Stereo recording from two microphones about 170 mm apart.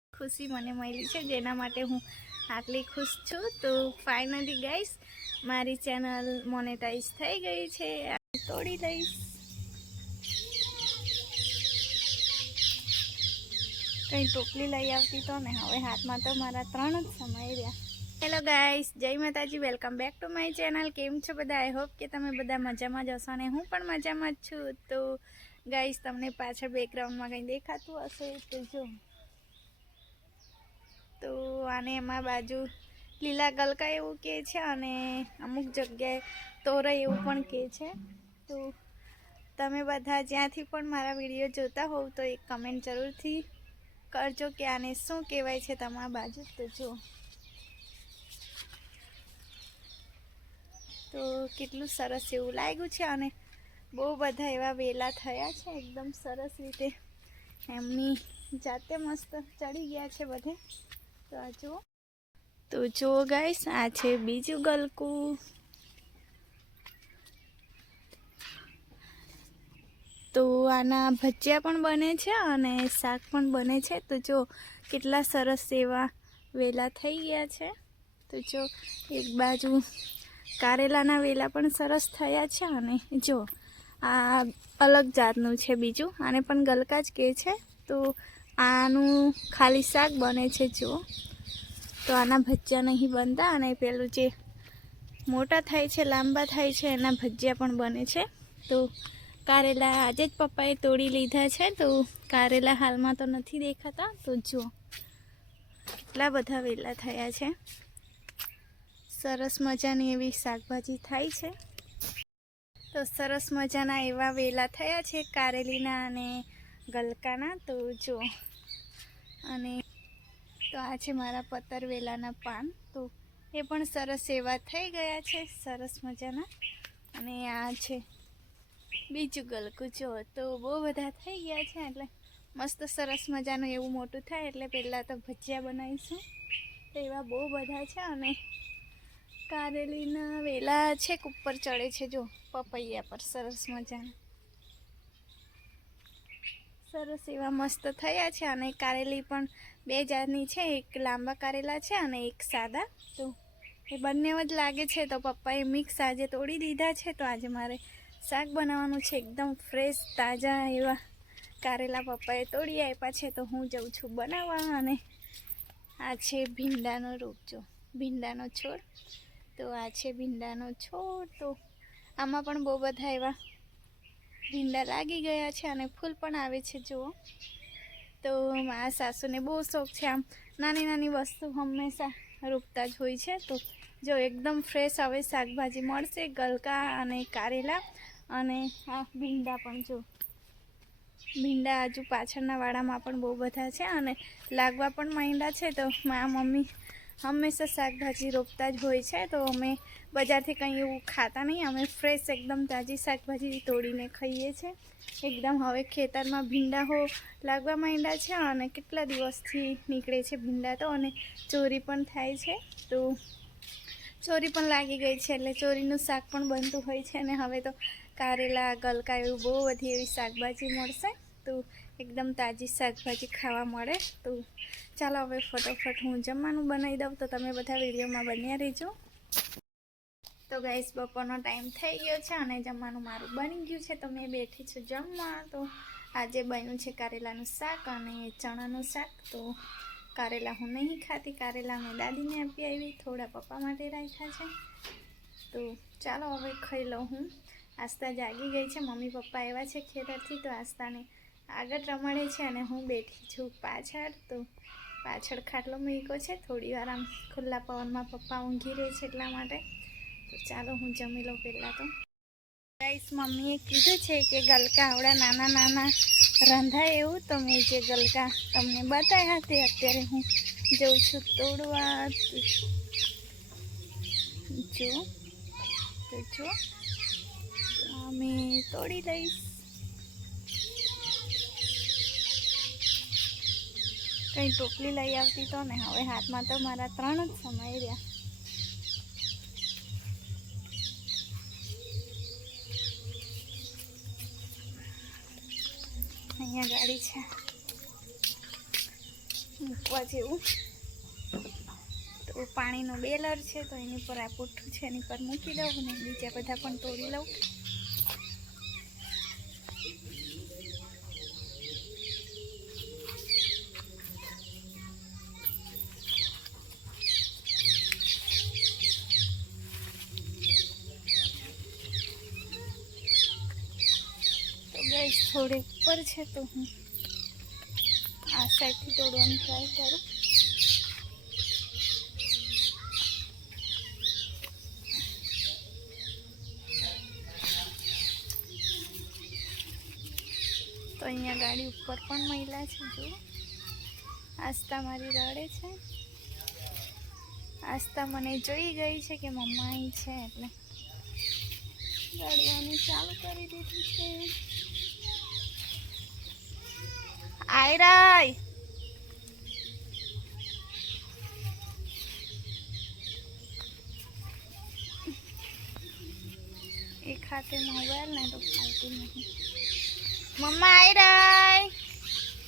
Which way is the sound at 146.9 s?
10° left (ahead or behind).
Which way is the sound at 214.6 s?
10° left (ahead or behind).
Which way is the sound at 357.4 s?
15° left (ahead or behind).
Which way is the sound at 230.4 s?
15° left (ahead or behind).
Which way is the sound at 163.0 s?
15° left (ahead or behind).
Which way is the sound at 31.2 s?
10° left (ahead or behind).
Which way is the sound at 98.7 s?
30° left (ahead or behind).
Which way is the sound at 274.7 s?
5° left (ahead or behind).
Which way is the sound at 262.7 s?
10° left (ahead or behind).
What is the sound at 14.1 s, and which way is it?
A woman's voice, 10° left (ahead or behind).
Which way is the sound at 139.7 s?
5° left (ahead or behind).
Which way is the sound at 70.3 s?
15° right (ahead or behind).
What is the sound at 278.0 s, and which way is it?
A child's voice, 5° left (ahead or behind).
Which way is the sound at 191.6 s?
5° left (ahead or behind).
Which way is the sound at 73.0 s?
15° left (ahead or behind).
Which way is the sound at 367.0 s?
5° left (ahead or behind).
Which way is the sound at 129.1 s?
5° left (ahead or behind).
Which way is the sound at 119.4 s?
Centre (ahead or behind).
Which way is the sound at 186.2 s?
10° left (ahead or behind).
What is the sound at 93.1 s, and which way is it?
A woman's voice, 25° left (ahead or behind).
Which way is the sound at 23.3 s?
10° left (ahead or behind).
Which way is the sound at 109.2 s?
5° left (ahead or behind).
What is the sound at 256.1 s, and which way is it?
A child's voice, 20° left (ahead or behind).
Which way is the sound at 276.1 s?
5° left (ahead or behind).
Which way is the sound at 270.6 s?
60° left (ahead or behind).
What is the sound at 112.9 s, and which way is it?
A woman's voice, 10° left (ahead or behind).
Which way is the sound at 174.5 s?
Centre (ahead or behind).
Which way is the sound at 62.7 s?
Centre (ahead or behind).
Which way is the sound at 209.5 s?
15° left (ahead or behind).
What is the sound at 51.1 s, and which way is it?
Speech, 10° left (ahead or behind).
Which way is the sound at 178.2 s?
5° left (ahead or behind).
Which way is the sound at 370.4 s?
15° left (ahead or behind).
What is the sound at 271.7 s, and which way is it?
A child's voice, 10° left (ahead or behind).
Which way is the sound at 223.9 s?
20° left (ahead or behind).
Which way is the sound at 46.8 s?
35° left (ahead or behind).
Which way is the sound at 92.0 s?
15° left (ahead or behind).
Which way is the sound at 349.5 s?
15° left (ahead or behind).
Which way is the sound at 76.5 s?
25° left (ahead or behind).